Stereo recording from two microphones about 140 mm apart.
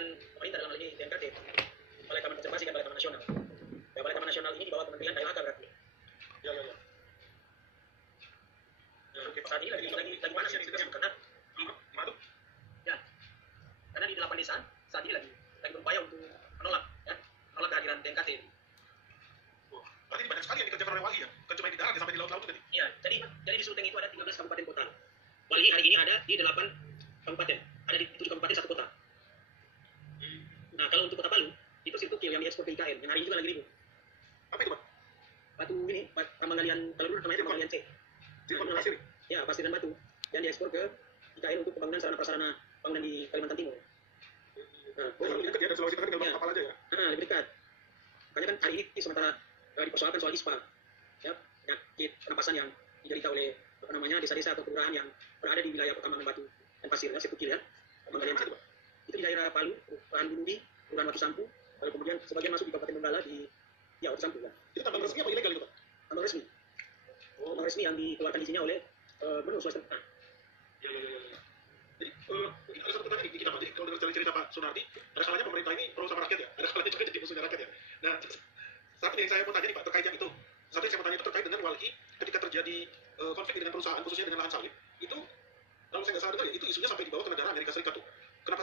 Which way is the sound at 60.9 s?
75° left (ahead or behind).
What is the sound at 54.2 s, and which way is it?
A man's voice, 70° left (ahead or behind).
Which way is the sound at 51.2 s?
85° left.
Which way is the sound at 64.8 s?
70° left (ahead or behind).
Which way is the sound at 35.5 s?
75° left (ahead or behind).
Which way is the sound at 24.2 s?
90° left.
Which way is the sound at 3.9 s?
25° left (ahead or behind).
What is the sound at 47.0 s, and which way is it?
Speech, 75° left (ahead or behind).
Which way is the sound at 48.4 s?
75° left (ahead or behind).